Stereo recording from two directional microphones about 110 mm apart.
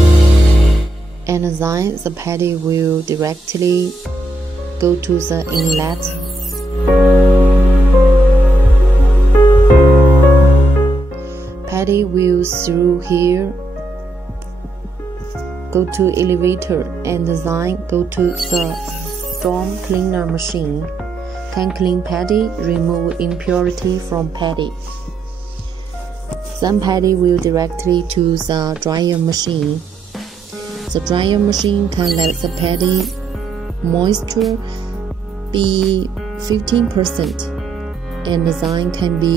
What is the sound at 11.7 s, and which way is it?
Speech, 25° right (ahead or behind).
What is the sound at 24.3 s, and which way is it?
Speech, 45° right (ahead or behind).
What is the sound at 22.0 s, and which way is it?
Speech, centre (ahead or behind).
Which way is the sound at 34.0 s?
40° right (ahead or behind).